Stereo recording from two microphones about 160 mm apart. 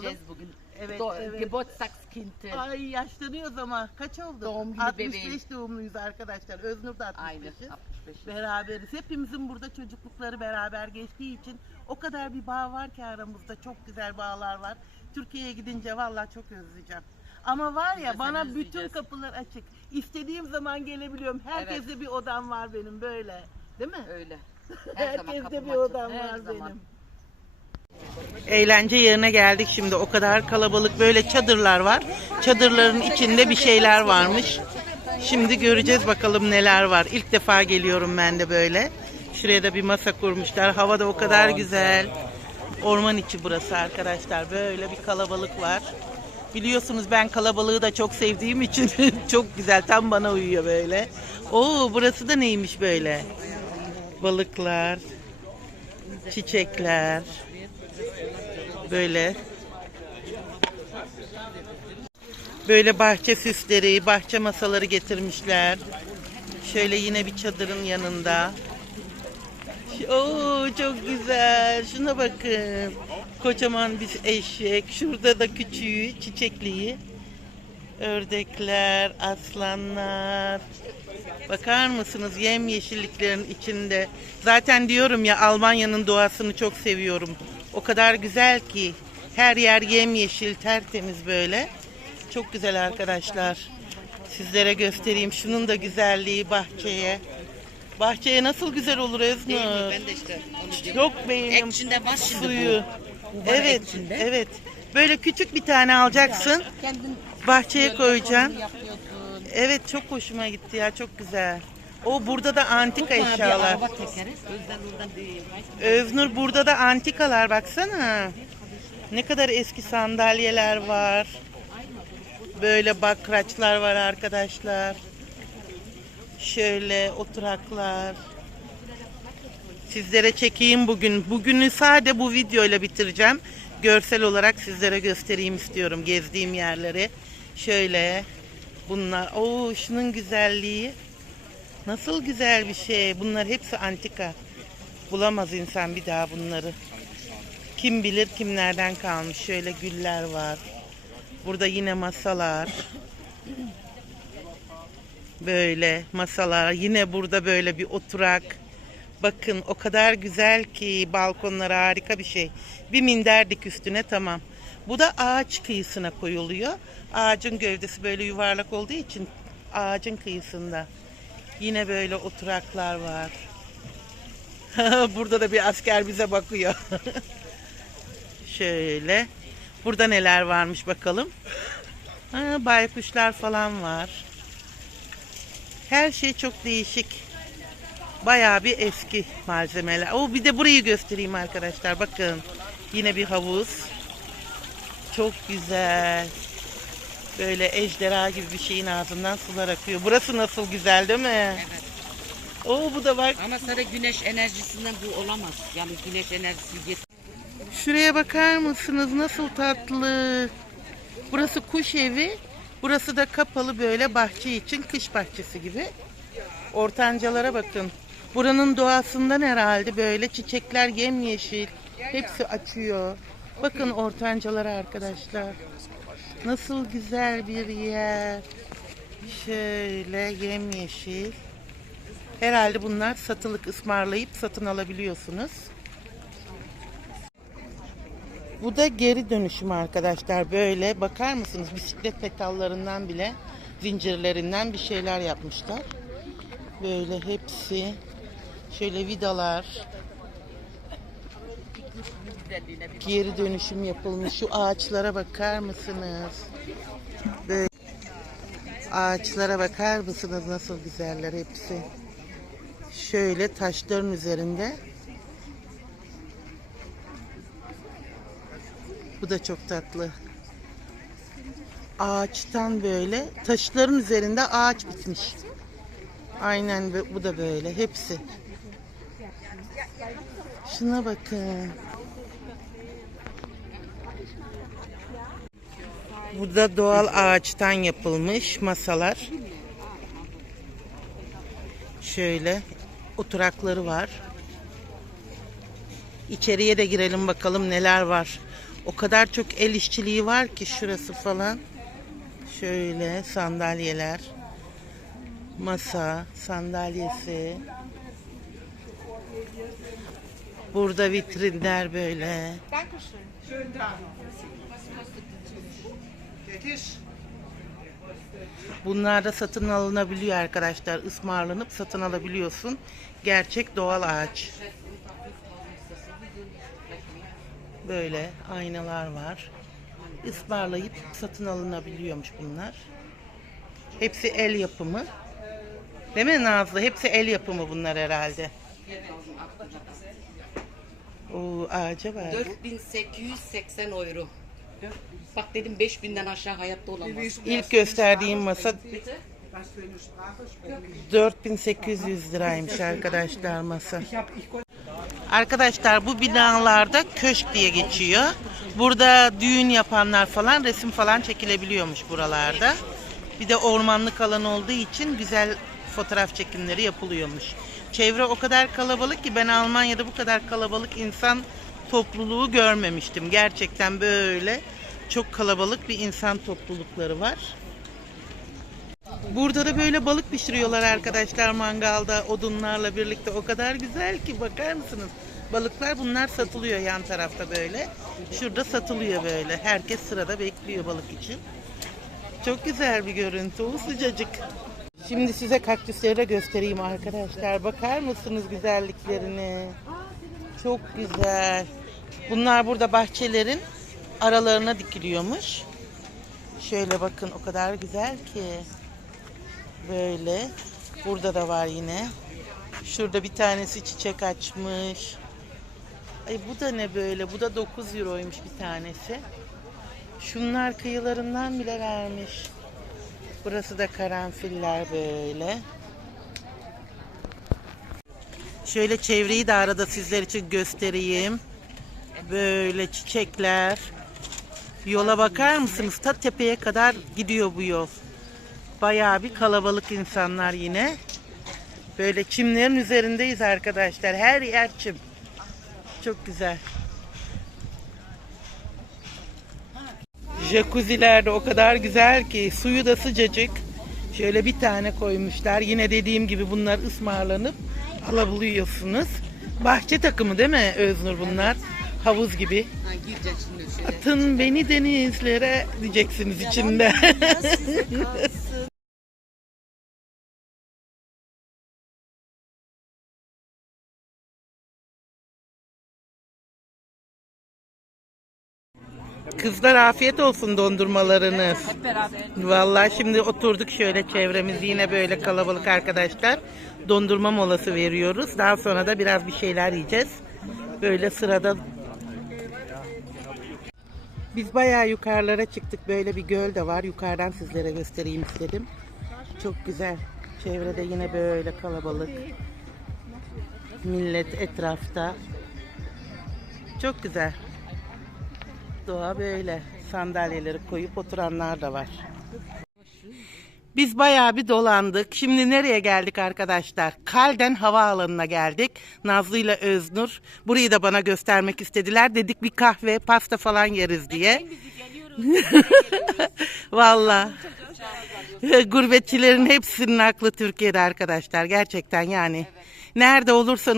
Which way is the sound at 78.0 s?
Centre (ahead or behind).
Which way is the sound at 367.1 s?
10° left (ahead or behind).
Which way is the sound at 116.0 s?
20° right (ahead or behind).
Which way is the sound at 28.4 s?
10° right (ahead or behind).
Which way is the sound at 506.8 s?
10° right (ahead or behind).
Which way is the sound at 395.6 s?
15° right (ahead or behind).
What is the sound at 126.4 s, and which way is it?
Speech, centre (ahead or behind).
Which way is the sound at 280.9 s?
Centre (ahead or behind).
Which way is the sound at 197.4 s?
5° left (ahead or behind).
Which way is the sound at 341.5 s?
5° right (ahead or behind).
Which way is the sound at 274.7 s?
55° right (ahead or behind).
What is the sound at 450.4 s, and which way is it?
Speech, 10° right (ahead or behind).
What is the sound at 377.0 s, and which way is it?
Speech, 15° left (ahead or behind).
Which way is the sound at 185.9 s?
15° right (ahead or behind).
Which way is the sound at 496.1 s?
10° right (ahead or behind).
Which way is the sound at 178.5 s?
10° right (ahead or behind).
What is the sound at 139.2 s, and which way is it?
Speech, 5° right (ahead or behind).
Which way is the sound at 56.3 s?
10° right (ahead or behind).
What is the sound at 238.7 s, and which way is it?
Speech, 20° right (ahead or behind).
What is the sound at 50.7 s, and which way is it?
Speech, 10° left (ahead or behind).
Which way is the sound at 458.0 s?
10° right (ahead or behind).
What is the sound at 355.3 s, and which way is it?
Speech, centre (ahead or behind).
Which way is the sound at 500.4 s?
10° right (ahead or behind).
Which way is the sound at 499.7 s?
20° right (ahead or behind).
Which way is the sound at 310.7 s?
Centre (ahead or behind).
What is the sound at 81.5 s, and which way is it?
Speech, centre (ahead or behind).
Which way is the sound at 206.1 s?
90° right.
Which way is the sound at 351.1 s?
5° right (ahead or behind).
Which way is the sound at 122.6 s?
Centre (ahead or behind).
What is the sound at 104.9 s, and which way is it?
Speech, 15° right (ahead or behind).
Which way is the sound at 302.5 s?
10° left (ahead or behind).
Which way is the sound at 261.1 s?
5° left (ahead or behind).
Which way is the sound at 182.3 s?
5° right (ahead or behind).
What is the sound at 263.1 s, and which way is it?
A woman's voice, 5° right (ahead or behind).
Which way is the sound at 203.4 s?
90° right.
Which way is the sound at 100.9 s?
10° right (ahead or behind).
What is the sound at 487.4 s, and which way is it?
Speech, 10° right (ahead or behind).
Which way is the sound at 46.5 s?
Centre (ahead or behind).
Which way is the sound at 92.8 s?
Centre (ahead or behind).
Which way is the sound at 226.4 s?
Centre (ahead or behind).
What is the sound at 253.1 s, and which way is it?
Speech, 10° right (ahead or behind).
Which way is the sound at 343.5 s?
45° right (ahead or behind).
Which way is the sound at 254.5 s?
25° right (ahead or behind).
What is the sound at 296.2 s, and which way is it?
Speech, 10° left (ahead or behind).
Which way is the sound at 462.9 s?
90° right.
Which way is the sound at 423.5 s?
5° left (ahead or behind).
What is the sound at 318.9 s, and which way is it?
Speech, 5° right (ahead or behind).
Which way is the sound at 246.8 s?
25° right (ahead or behind).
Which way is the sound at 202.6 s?
Centre (ahead or behind).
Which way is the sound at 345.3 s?
60° right (ahead or behind).